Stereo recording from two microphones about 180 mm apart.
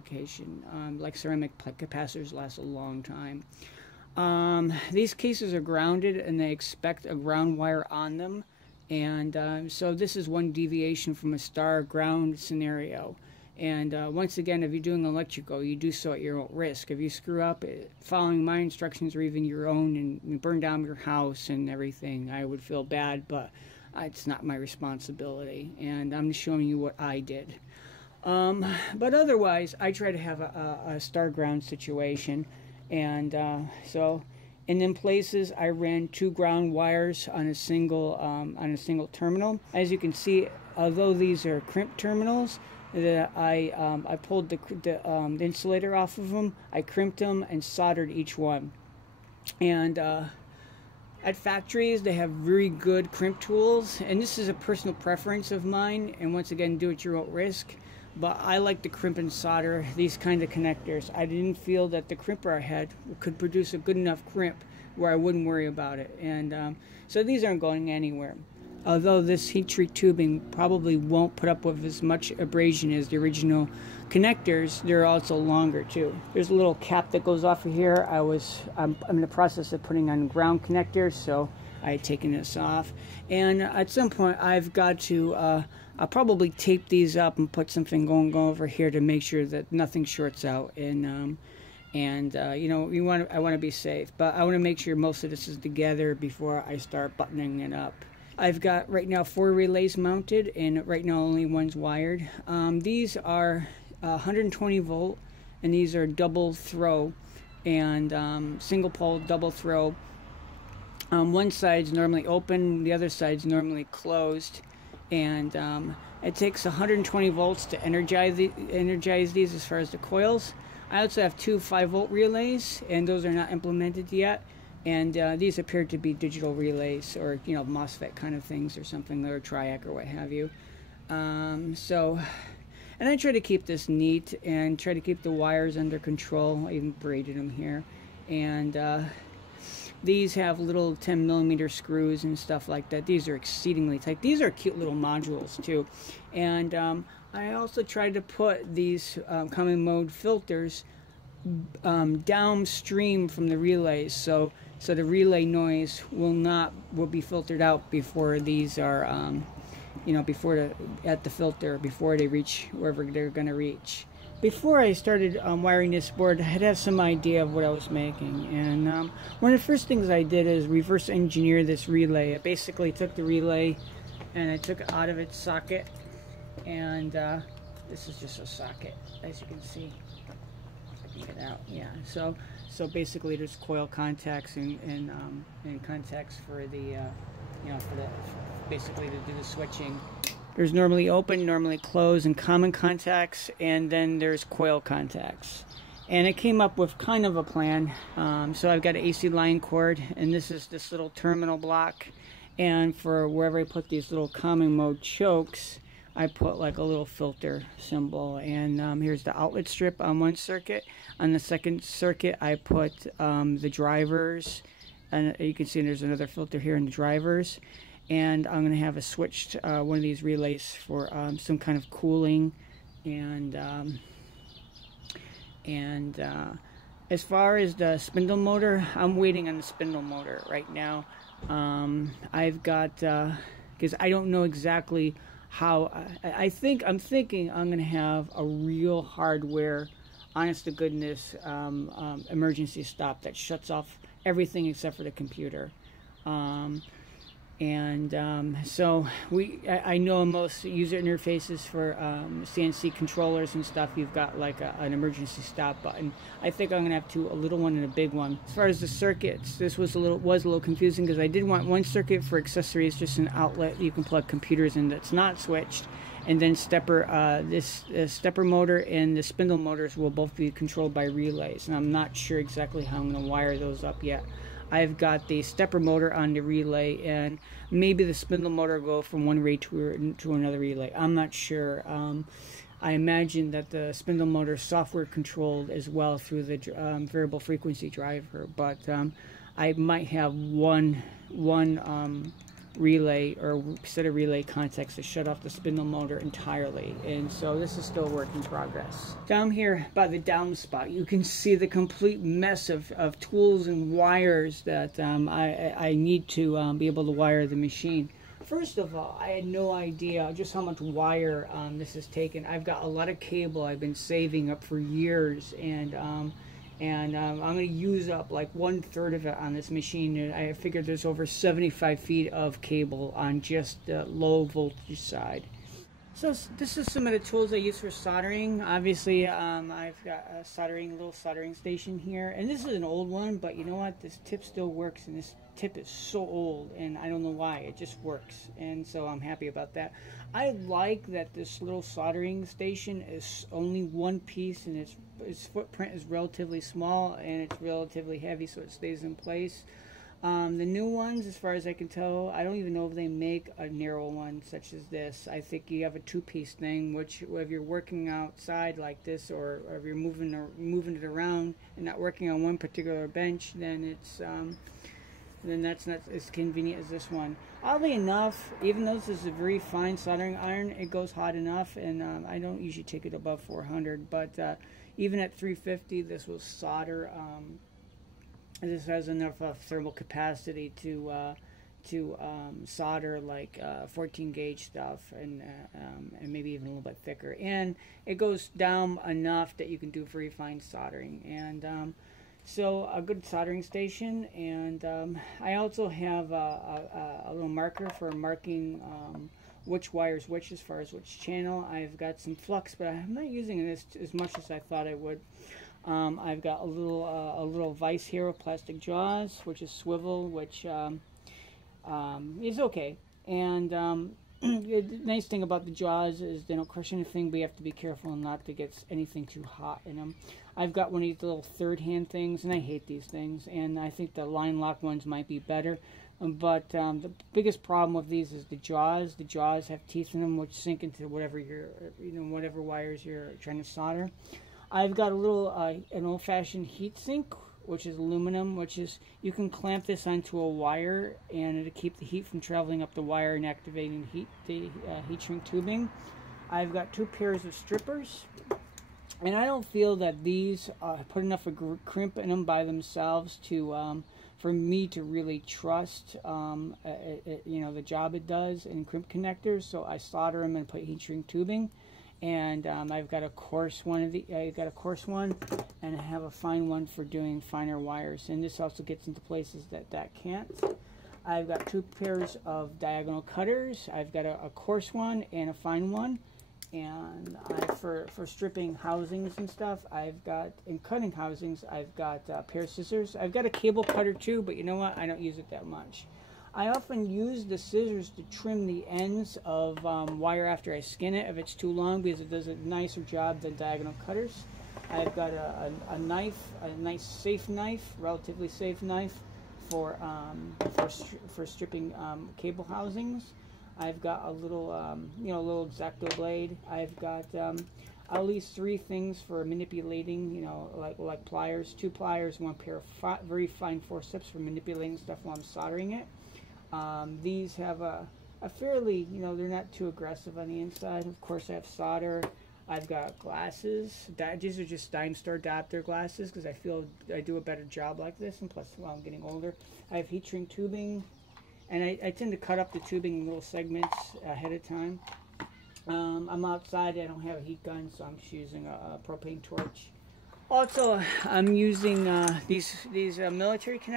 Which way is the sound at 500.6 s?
Centre (ahead or behind).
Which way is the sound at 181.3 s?
65° right (ahead or behind).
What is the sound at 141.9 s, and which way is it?
Speech, 65° left (ahead or behind).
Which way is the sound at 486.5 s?
20° right (ahead or behind).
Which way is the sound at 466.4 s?
25° right (ahead or behind).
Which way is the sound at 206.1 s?
50° right (ahead or behind).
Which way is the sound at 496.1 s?
25° right (ahead or behind).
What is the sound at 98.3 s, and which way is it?
Speech, 60° left (ahead or behind).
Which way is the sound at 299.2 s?
65° right (ahead or behind).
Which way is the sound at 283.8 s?
50° right (ahead or behind).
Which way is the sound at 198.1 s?
60° right (ahead or behind).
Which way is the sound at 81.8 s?
50° left (ahead or behind).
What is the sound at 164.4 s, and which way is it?
Speech, 35° right (ahead or behind).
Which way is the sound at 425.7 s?
30° right (ahead or behind).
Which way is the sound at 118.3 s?
60° left (ahead or behind).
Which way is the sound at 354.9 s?
45° right (ahead or behind).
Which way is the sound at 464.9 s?
10° right (ahead or behind).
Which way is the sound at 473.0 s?
35° right (ahead or behind).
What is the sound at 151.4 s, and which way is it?
Speech, 45° left (ahead or behind).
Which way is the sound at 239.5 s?
10° right (ahead or behind).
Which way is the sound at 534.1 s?
40° right (ahead or behind).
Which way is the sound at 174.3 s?
70° right (ahead or behind).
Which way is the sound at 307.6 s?
60° right (ahead or behind).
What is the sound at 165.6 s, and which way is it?
Speech, 50° right (ahead or behind).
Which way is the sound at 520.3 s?
30° right (ahead or behind).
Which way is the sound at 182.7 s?
45° right (ahead or behind).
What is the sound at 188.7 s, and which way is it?
Speech, 65° right (ahead or behind).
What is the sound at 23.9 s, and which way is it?
Speech, 55° left (ahead or behind).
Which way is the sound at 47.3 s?
45° left (ahead or behind).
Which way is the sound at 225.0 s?
60° right (ahead or behind).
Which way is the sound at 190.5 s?
50° right (ahead or behind).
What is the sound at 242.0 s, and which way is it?
Speech, 45° right (ahead or behind).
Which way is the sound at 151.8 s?
55° left (ahead or behind).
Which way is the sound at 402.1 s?
45° right (ahead or behind).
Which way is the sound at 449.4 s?
30° right (ahead or behind).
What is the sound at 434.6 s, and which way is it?
Speech, 25° right (ahead or behind).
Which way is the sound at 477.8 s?
20° right (ahead or behind).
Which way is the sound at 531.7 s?
45° right (ahead or behind).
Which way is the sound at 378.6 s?
45° right (ahead or behind).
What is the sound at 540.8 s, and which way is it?
Speech, 55° right (ahead or behind).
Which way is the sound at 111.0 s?
60° left (ahead or behind).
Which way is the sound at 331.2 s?
45° right (ahead or behind).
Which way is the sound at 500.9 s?
20° right (ahead or behind).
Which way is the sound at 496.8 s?
25° right (ahead or behind).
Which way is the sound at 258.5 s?
55° right (ahead or behind).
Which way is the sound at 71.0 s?
50° left (ahead or behind).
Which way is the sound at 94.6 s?
60° left (ahead or behind).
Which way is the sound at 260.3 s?
55° right (ahead or behind).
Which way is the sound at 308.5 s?
45° right (ahead or behind).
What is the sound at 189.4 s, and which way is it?
Speech, 60° right (ahead or behind).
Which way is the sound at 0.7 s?
60° left (ahead or behind).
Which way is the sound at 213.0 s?
50° right (ahead or behind).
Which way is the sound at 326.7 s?
65° right (ahead or behind).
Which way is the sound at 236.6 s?
50° right (ahead or behind).